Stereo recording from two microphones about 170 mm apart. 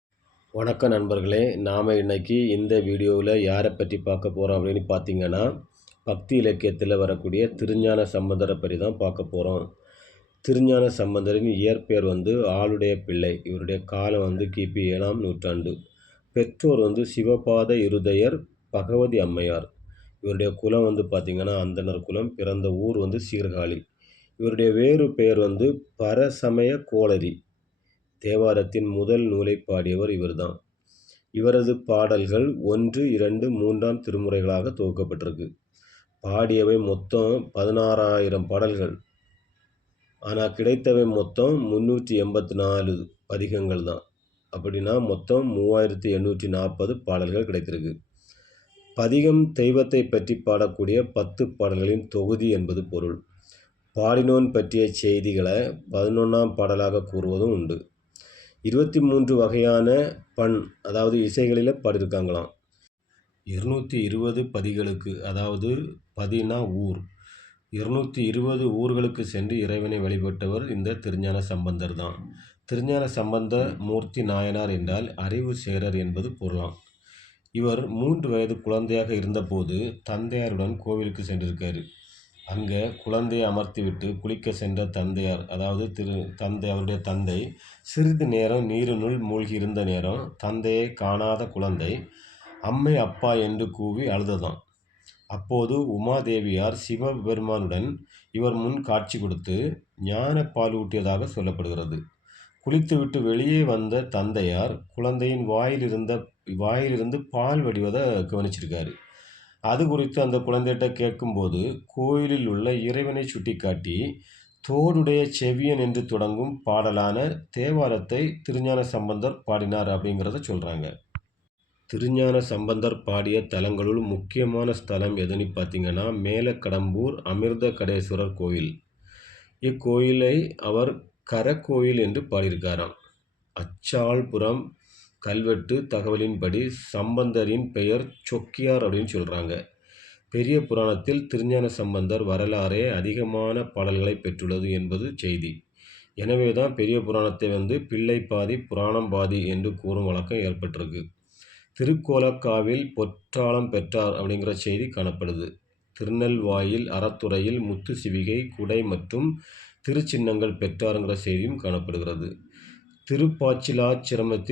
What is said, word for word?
வணக்கம் நண்பர்களே, நாம் இன்றைக்கி இந்த வீடியோவில் யாரை பற்றி பார்க்க போகிறோம் அப்படின்னு பார்த்திங்கன்னா, பக்தி இலக்கியத்தில் வரக்கூடிய திருஞான சம்பந்தரை பற்றி தான் பார்க்க போகிறோம். திருஞான சம்பந்தரின் இயற்பெயர் வந்து ஆளுடைய பிள்ளை. இவருடைய காலம் வந்து கிபி ஏழாம் நூற்றாண்டு. பெற்றோர் வந்து சிவபாத இருதயர், பகவதி அம்மையார். இவருடைய குலம் வந்து பார்த்திங்கன்னா அந்தனர் குலம். பிறந்த ஊர் வந்து சீர்காழி. இவருடைய வேறு பெயர் வந்து பரசமய கோளரி. தேவாரத்தின் முதல் நூலை பாடியவர் இவர்தான். இவரது பாடல்கள் ஒன்று இரண்டு மூன்றாம் திருமுறைகளாக தொகுக்கப்பட்டிருக்கு. பாடியவை மொத்தம் பதினாறாயிரம் பாடல்கள். ஆனால் கிடைத்தவை மொத்தம் முந்நூற்றி எண்பத்தி நாலு பதிகங்கள் தான். அப்படின்னா மொத்தம் மூவாயிரத்தி எண்ணூற்றி நாற்பது பாடல்கள் கிடைத்திருக்கு. பதிகம் தெய்வத்தை பற்றி பாடக்கூடிய பத்து பாடல்களின் தொகுதி என்பது பொருள். பாடினோன் பற்றிய செய்திகளை பதினொன்றாம் பாடலாக கூறுவதும் உண்டு. இருபத்தி மூன்று வகையான பண், அதாவது இசைகளில் பாடியிருக்காங்களாம். இருநூற்றி இருபது பதிகளுக்கு, அதாவது பதினா ஊர், இருநூற்றி இருபது ஊர்களுக்கு சென்று இறைவனை வழிபட்டவர் இந்த திருஞான சம்பந்தர் தான். திருஞான சம்பந்த மூர்த்தி நாயனார் என்றால் அறிவு சேரர் என்பது பொருளாம். இவர் மூன்று வயது குழந்தையாக இருந்தபோது தந்தையாருடன் கோவிலுக்கு சென்றிருக்காரு. அங்கே குழந்தையை அமர்த்திவிட்டு குளிக்க சென்ற தந்தையார், அதாவது திரு தந்தை அவருடைய தந்தை சிறிது நேரம் நீரினுள் மூழ்கி இருந்த நேரம் தந்தையை காணாத குழந்தை அம்மை அப்பா என்று கூவி அழுததாம். அப்போது உமாதேவியார் சிவபெருமானுடன் இவர் முன் காட்சி கொடுத்து ஞான பால் ஊட்டியதாக சொல்லப்படுகிறது. குளித்துவிட்டு வெளியே வந்த தந்தையார் குழந்தையின் வாயிலிருந்த வாயிலிருந்து பால் வடிவதை கவனிச்சிருக்காரு. அது குறித்து அந்த குழந்தைகிட்ட கேட்கும்போது கோயிலில் உள்ள இறைவனை சுட்டி காட்டி தோடுடைய செவியன் என்று தொடங்கும் பாடலான தேவாரத்தை திருஞான சம்பந்தர் பாடினார் அப்படிங்கிறத சொல்கிறாங்க. திருஞான சம்பந்தர் பாடிய தலங்களுள் முக்கியமான ஸ்தலம் எதுன்னு பார்த்திங்கன்னா மேலக்கடம்பூர் அமிர்த கடேஸ்வரர் கோயில். இக்கோயிலை அவர் கரக்கோயில் என்று பாடியிருக்காராம். அச்சாள்புரம் கல்வெட்டு தகவலின்படி சம்பந்தரின் பெயர் சொக்கியார் அப்படின்னு சொல்கிறாங்க. பெரிய புராணத்தில் திருஞான சம்பந்தர் வரலாறே அதிகமான பாடல்களை பெற்றுள்ளது என்பது செய்தி. எனவே தான் பெரிய புராணத்தை வந்து பிள்ளை பாதி புராணம் பாதி என்று கூறும் வழக்கம் ஏற்பட்டிருக்கு. திருக்கோலக்காவில் பொற்றாளம் பெற்றார் அப்படிங்கிற செய்தி காணப்படுது. திருநெல்வாயில் அறத்துறையில் முத்து சிவிகை குடை மற்றும் திருச்சின்னங்கள் பெற்றாருங்கிற செய்தியும் காணப்படுகிறது. திருப்பாச்சிலாச்சிரமத்தில்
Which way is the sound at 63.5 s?
25° left (ahead or behind).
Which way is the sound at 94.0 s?
30° left (ahead or behind).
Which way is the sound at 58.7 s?
20° left (ahead or behind).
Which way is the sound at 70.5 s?
25° left (ahead or behind).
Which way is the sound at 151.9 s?
25° left (ahead or behind).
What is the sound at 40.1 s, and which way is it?
Speech, 20° left (ahead or behind).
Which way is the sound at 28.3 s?
20° left (ahead or behind).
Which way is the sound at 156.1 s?
30° left (ahead or behind).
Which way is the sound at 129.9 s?
25° left (ahead or behind).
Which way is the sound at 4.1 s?
25° left (ahead or behind).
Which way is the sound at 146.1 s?
25° left (ahead or behind).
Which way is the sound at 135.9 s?
25° left (ahead or behind).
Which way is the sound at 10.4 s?
20° left (ahead or behind).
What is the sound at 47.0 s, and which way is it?
Speech, 20° left (ahead or behind).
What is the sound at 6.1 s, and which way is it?
Speech, 20° left (ahead or behind).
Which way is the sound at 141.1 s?
25° left (ahead or behind).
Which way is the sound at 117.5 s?
25° left (ahead or behind).